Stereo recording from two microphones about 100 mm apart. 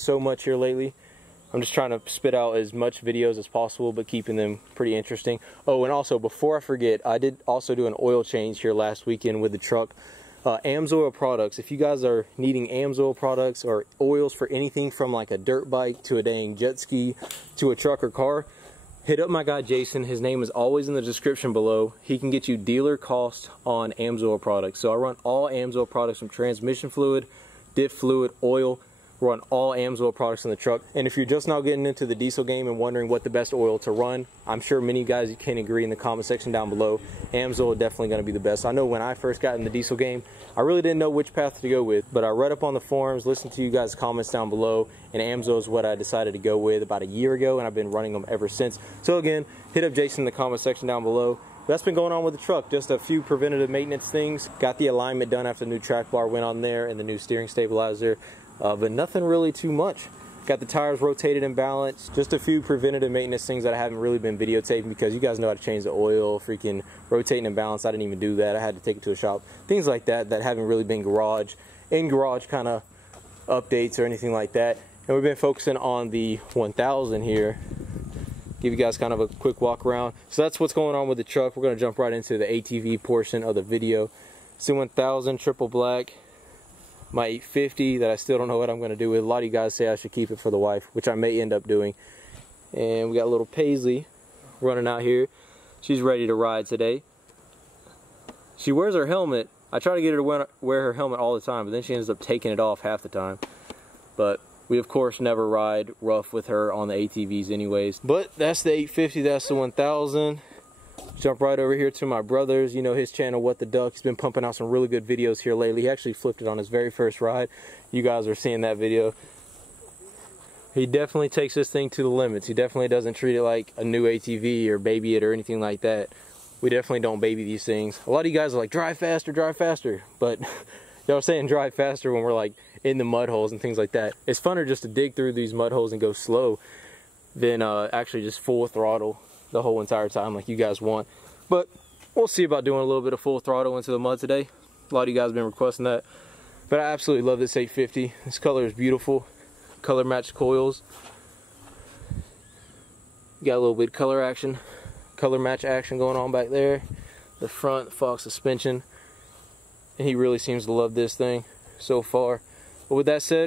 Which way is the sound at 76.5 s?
5° right (ahead or behind).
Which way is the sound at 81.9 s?
20° right (ahead or behind).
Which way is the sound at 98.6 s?
15° right (ahead or behind).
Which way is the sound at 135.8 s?
25° right (ahead or behind).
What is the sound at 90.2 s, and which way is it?
Speech, 35° right (ahead or behind).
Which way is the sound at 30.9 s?
40° right (ahead or behind).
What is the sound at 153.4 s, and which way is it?
Speech, 5° right (ahead or behind).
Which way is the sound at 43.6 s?
30° right (ahead or behind).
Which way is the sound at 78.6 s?
5° right (ahead or behind).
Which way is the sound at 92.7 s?
10° right (ahead or behind).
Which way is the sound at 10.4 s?
25° right (ahead or behind).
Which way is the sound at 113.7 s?
35° right (ahead or behind).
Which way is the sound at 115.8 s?
45° right (ahead or behind).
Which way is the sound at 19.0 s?
30° right (ahead or behind).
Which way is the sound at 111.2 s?
25° right (ahead or behind).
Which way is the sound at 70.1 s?
25° right (ahead or behind).